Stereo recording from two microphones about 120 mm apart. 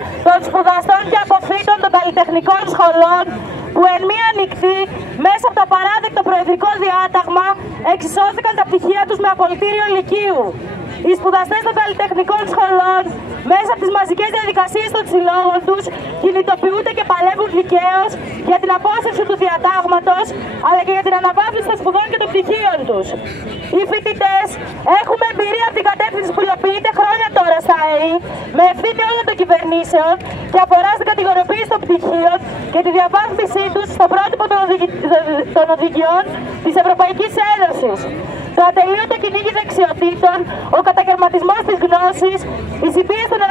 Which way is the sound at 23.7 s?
30° right (ahead or behind).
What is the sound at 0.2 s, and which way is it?
A man's voice, 20° right (ahead or behind).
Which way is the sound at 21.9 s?
60° right (ahead or behind).